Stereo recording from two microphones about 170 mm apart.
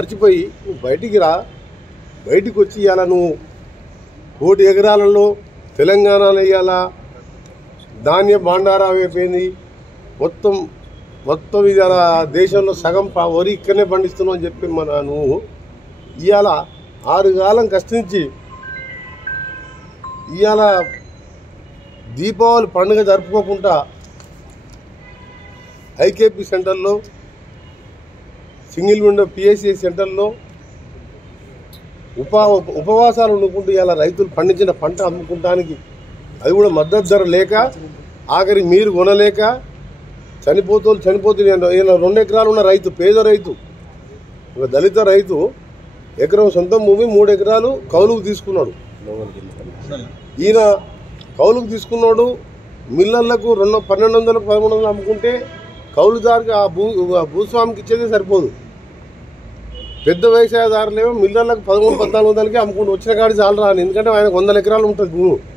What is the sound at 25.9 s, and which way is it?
A man's voice, 15° left (ahead or behind).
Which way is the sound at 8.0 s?
15° left (ahead or behind).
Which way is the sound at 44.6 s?
15° left (ahead or behind).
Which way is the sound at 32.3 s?
15° left (ahead or behind).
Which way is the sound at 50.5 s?
45° left (ahead or behind).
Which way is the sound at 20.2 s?
15° left (ahead or behind).